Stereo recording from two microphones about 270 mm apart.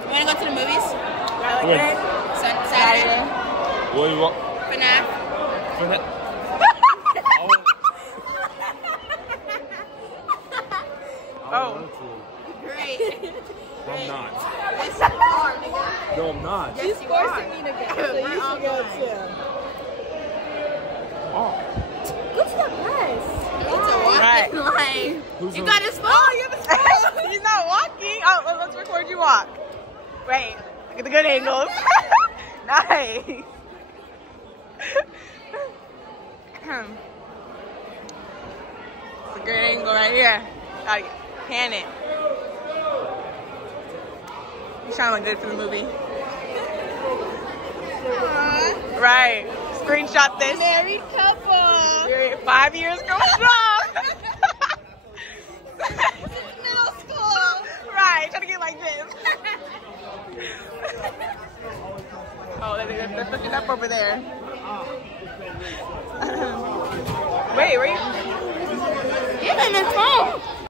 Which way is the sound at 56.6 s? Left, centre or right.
Right.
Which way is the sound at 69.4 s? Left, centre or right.
Centre.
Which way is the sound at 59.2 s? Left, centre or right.
Right.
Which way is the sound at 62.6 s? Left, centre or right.
Centre.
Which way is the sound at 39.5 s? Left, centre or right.
Centre.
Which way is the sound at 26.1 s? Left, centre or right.
Right.